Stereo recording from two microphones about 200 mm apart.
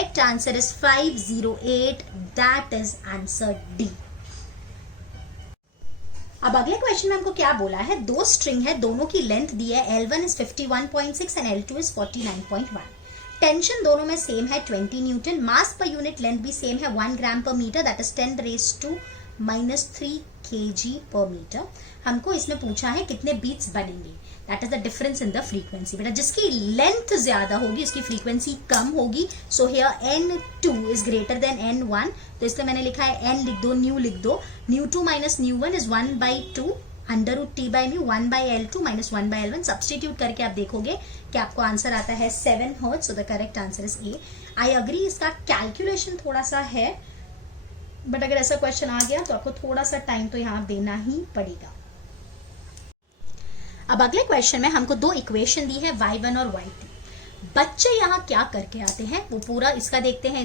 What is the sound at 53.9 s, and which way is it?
A woman's voice, 60° left (ahead or behind).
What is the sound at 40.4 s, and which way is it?
A woman's voice, 60° left (ahead or behind).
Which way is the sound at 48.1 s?
60° left (ahead or behind).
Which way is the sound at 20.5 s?
65° left (ahead or behind).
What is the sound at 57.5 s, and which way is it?
A woman's voice, 60° left (ahead or behind).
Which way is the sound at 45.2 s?
60° left (ahead or behind).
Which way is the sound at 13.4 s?
60° left (ahead or behind).